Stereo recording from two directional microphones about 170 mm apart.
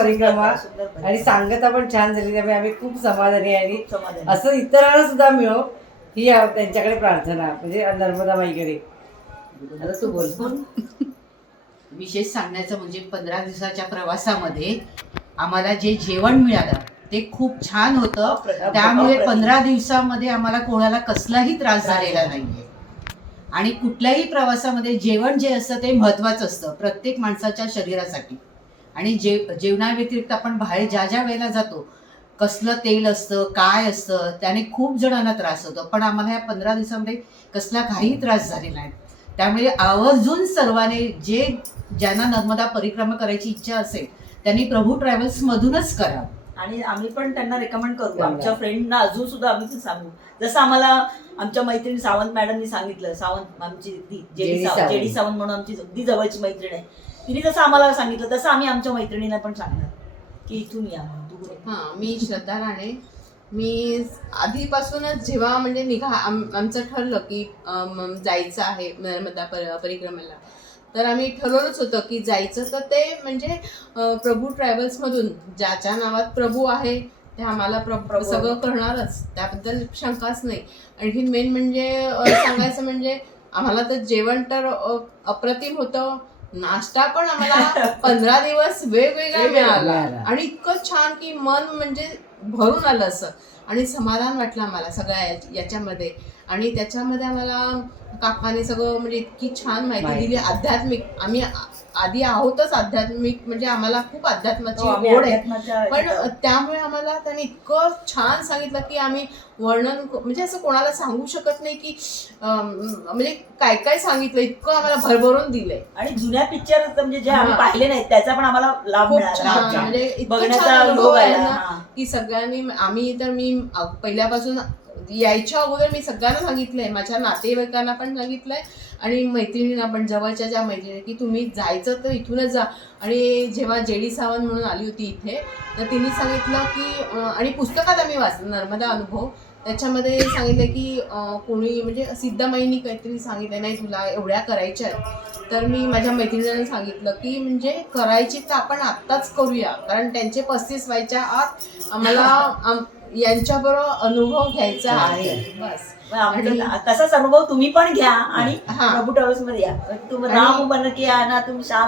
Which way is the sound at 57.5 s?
10° right (ahead or behind).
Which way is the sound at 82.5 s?
25° left (ahead or behind).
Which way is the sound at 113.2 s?
30° left (ahead or behind).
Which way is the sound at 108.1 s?
30° left (ahead or behind).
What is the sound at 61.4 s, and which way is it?
A woman's voice, 30° left (ahead or behind).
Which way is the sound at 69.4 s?
25° left (ahead or behind).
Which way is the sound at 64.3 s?
20° left (ahead or behind).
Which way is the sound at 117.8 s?
5° right (ahead or behind).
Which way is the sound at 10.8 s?
Centre (ahead or behind).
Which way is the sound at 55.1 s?
10° right (ahead or behind).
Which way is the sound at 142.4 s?
25° left (ahead or behind).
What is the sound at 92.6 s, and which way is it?
A woman's voice, 30° left (ahead or behind).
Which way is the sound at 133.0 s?
30° left (ahead or behind).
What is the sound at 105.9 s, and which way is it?
A woman's voice, 30° left (ahead or behind).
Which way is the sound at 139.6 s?
30° left (ahead or behind).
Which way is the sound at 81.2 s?
25° left (ahead or behind).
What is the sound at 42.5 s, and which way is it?
Speech, 10° left (ahead or behind).